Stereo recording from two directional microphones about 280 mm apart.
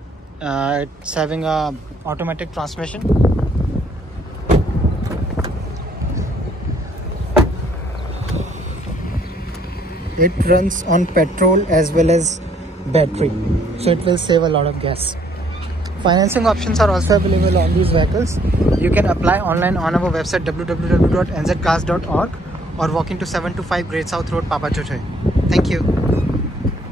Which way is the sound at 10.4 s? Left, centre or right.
Right.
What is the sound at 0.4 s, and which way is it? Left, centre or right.
Speech, centre.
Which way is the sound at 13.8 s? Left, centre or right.
Centre.